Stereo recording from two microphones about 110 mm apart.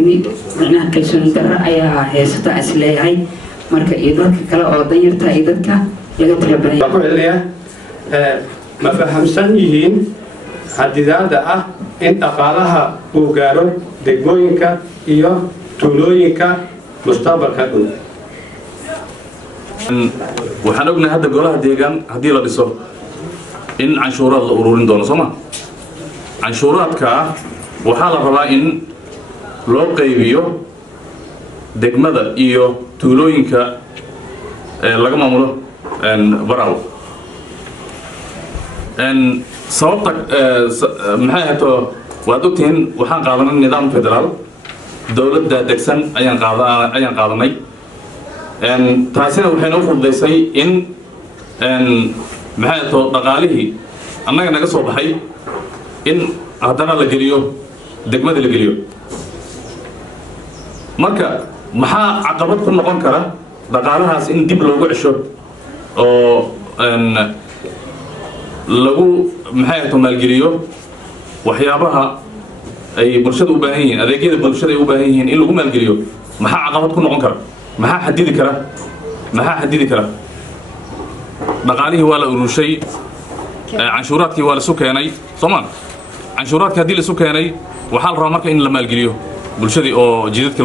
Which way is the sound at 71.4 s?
Centre (ahead or behind).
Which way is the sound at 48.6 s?
Centre (ahead or behind).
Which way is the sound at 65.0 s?
25° right (ahead or behind).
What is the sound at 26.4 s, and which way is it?
A man's voice, centre (ahead or behind).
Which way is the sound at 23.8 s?
Centre (ahead or behind).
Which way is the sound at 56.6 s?
Centre (ahead or behind).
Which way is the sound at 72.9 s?
Centre (ahead or behind).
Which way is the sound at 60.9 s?
Centre (ahead or behind).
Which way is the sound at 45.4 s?
Centre (ahead or behind).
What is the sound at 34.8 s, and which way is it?
A man's voice, centre (ahead or behind).